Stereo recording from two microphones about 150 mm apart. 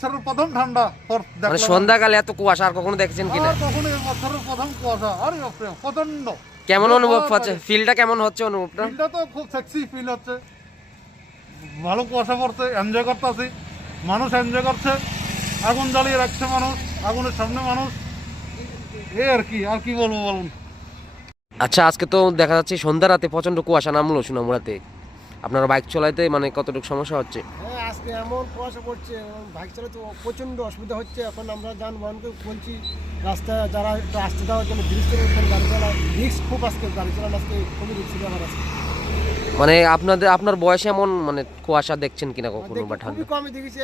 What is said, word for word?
প্রথম ঠান্ডা মানে সন্ধ্যাকালে এত কুয়াশা আর কখনো দেখছেন কিনা? কখনো বছরের প্রথম কুয়াশা। আরে বাপরে প্রচন্ড। কেমন অনুভব হচ্ছে? ফিলটা কেমন হচ্ছে? অনুভবটা ফিলটা তো খুব সেক্সি ফিল হচ্ছে। ভালো কুয়াশা পড়ছে, এনজয় করতেছি, মানুষ এনজয় করছে, আগুন জ্বালিয়ে রাখছে মানুষ, আগুনের সামনে মানুষ, এই আর কি। আর কি বলবো বলুন। আচ্ছা আজকে তো দেখা যাচ্ছে সন্ধ্যা রাতে প্রচন্ড কুয়াশা নামলো সোনামুড়াতে, আপনারা বাইক চালাইতে মানে কতটুকু সমস্যা হচ্ছে? হ্যাঁ আজকে এমন কুয়াশা পড়ছে, বাইক চালাতে প্রচণ্ড অসুবিধা হচ্ছে। এখন আমরা যানবাহনকে বলছি রাস্তায় যারা একটু আসতে দেওয়ার জন্য ব্রিজ করে গাড়ি চালায়, রিস্ক খুব আজকে গাড়ি চালানো আজকে খুবই রিস্ক ব্যাপার আছে। মানে আপনাদের আপনার বয়সে এমন মানে কুয়াশা দেখছেন কিনা কখনো বা ঠান্ডা? খুবই কমই দেখেছি।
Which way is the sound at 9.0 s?
30° right (ahead or behind).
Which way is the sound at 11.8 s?
15° right (ahead or behind).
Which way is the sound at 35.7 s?
20° left (ahead or behind).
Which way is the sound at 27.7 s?
15° right (ahead or behind).